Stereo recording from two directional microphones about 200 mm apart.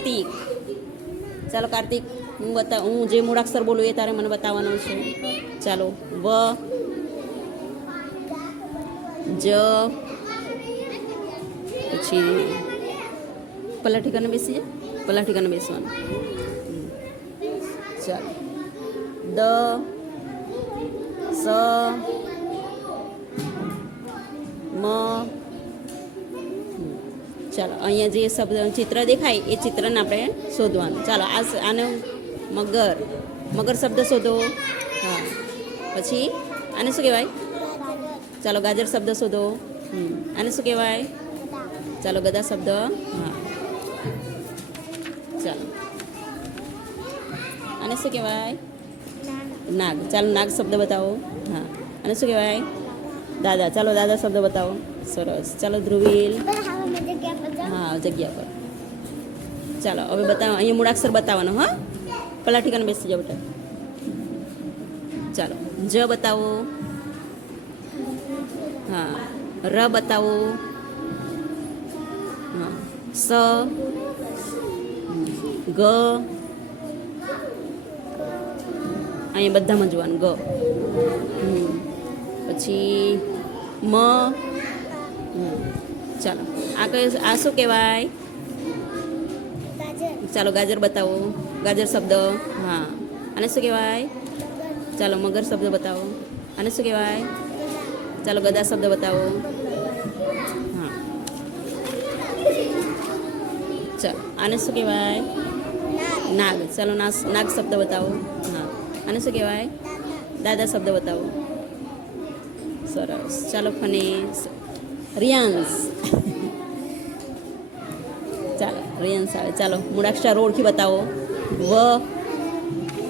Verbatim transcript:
કાર્તિક. ચાલો કાર્તિક, હું બતા હું જે મૂળાક્ષર બોલું એ તારે મને બતાવવાનું છે. ચાલો, વ જ પછી પલ્લા ઠેકાને બેસી જાય, પલ્લા ઠેકાને બેસવાનું. ચાલો, દ સ મ. ચાલો, અહીંયા જે શબ્દ ચિત્ર દેખાય એ ચિત્રને આપણે શોધવાનું. ચાલો, આ આને મગર, મગર શબ્દ શોધો. હા, પછી આને શું કહેવાય? ચાલો, ગાજર શબ્દ શોધો. આને શું કહેવાય? ચાલો, ગદા શબ્દ. હા, ચાલો, આને શું કહેવાય? નાગ. ચાલો, નાગ શબ્દ બતાવો. હા, આને શું કહેવાય? દાદા. ચાલો, દાદા શબ્દ બતાવો. સરસ. ચાલો, ધ્રુવીલ. હા, જગ્યા પર. ચાલો, હવે બતાવો. અહીંયા મૂળાક્ષર બતાવવાનો. હા, પલ્લા ઠેકાને બેસી જાઓ બેટા. ચાલો, જ બતાવો. હા, ર બતાવો. હા, સ ગ. અહીંયા બધામાં જોવાનું ગ. પછી મ. ચાલો, આ કઈ આ શું કહેવાય? ચાલો, ગાજર બતાવો. ગાજર શબ્દ. હા, આને શું કહેવાય? ચાલો, મગર શબ્દ બતાવો. આને શું કહેવાય? ચાલો, ગદા શબ્દ બતાવો. હા, ચાલો, આને શું કહેવાય? નાગ. ચાલો, નાગ શબ્દ બતાવો. હા, આને શું કહેવાય? દાદા શબ્દ બતાવો. સરસ. ચાલો, ફનેસ. રિયાન્સ. ચાલો, રિયાન્સ આવે. ચાલો, મૂળાક્ષર ઓળખી બતાવો. વ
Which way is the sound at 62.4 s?
30° right (ahead or behind).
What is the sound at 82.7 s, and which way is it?
A woman's voice, 45° right (ahead or behind).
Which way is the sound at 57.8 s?
30° right (ahead or behind).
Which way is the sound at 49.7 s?
30° right (ahead or behind).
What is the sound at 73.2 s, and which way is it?
A woman's voice, 45° right (ahead or behind).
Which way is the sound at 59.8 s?
35° right (ahead or behind).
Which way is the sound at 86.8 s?
40° right (ahead or behind).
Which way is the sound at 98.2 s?
45° right (ahead or behind).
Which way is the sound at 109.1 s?
40° right (ahead or behind).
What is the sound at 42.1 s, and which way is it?
A woman's voice, 35° right (ahead or behind).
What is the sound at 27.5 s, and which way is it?
A woman's voice, 30° right (ahead or behind).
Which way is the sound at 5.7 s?
30° right (ahead or behind).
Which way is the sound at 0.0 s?
30° right (ahead or behind).